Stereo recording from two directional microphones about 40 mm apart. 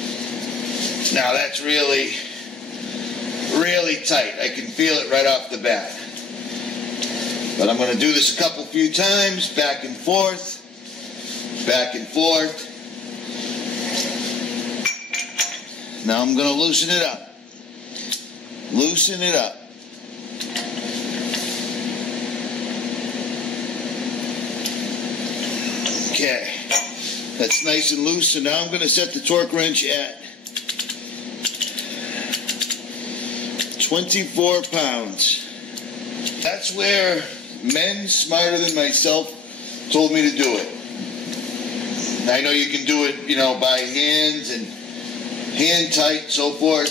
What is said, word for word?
Now that's really, really tight. I can feel it right off the bat. But I'm going to do this a couple few times, back and forth, back and forth. Now I'm going to loosen it up. Loosen it up. Okay, that's nice and loose. So now I'm going to set the torque wrench at twenty-four pounds. That's where men smarter than myself told me to do it. I know you can do it, you know, by hands and hand tight, so forth.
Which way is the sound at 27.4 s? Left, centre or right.
Left.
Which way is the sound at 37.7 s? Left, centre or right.
Left.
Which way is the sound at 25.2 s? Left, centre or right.
Centre.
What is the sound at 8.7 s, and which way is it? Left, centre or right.
Speech, centre.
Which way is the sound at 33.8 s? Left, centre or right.
Left.